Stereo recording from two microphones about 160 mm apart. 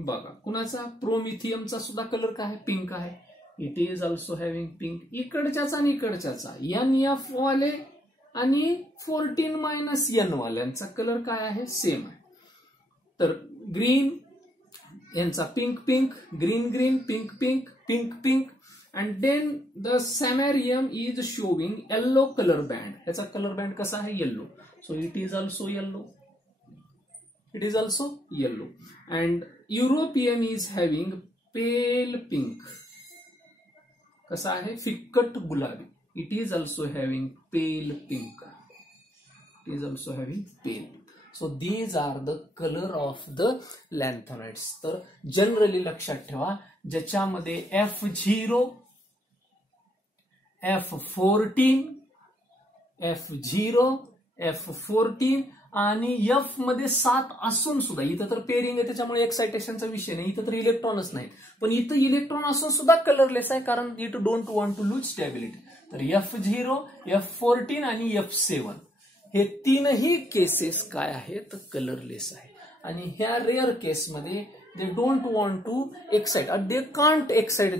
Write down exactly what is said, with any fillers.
बघा कुणाचा प्रोमिथियमचा सुद्धा कलर काय पिंक आहे, it is also having pink. इकडच्याचा आणि इकडच्याचा एन एफ वाले आणि फोर्टीन मायनस एन वाल्यांचा कलर काय आहे, सेम आहे. तर ग्रीन यांचा pink pink, green green, pink pink, pink pink. And then the samarium is showing yellow color band. ह्याचा color band कसा आहे, yellow. So it is also yellow. It is also yellow. And European is having pale pink. कसा आहे, फिक्कट गुलाबी. It is also having pale pink. It is also having pale. So these are the color of the lanthanides. तर generally लक्षात ठेवा, ज्याच्यामध्ये F zero, F fourteen, F zero, F fourteen आणि F मध्ये सात असून सुद्धा, इथं तर पेरिंग आहे त्याच्यामुळे एक्साइटेशनचा विषय नाही, इथं तर इलेक्ट्रॉनच नाही, पण इथं इलेक्ट्रॉन असून सुद्धा कलरलेस आहे कारण it don't want to lose stability. तर एफ झिरो, एफ फोर्टीन आणि एफ सेवन हे तीनही केसेस काय आहेत, कलरलेस आहे. आणि ह्या रेअर केसमध्ये they don't want to excite, they can't excite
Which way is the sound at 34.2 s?
20° left (ahead or behind).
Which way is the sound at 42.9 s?
30° left (ahead or behind).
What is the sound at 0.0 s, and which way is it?
Speech, 20° left (ahead or behind).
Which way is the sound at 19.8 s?
20° left (ahead or behind).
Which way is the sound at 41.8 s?
25° left (ahead or behind).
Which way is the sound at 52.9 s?
20° left (ahead or behind).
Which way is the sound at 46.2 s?
10° left (ahead or behind).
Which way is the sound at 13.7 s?
25° left (ahead or behind).